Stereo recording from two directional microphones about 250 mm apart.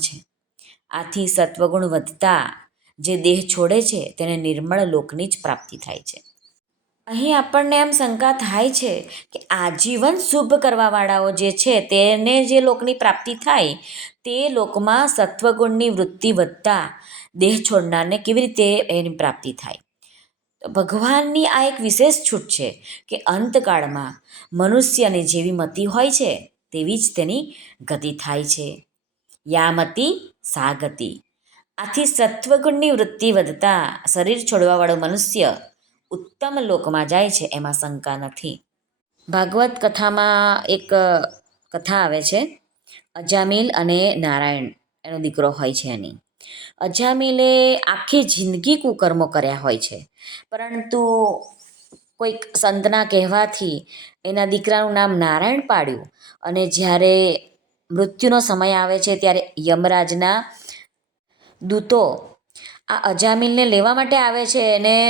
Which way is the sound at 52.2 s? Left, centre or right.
Centre.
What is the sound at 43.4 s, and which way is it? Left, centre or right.
A woman's voice, centre.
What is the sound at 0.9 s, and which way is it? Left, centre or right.
A woman's voice, right.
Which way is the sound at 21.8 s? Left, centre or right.
Right.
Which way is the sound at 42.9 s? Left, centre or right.
Centre.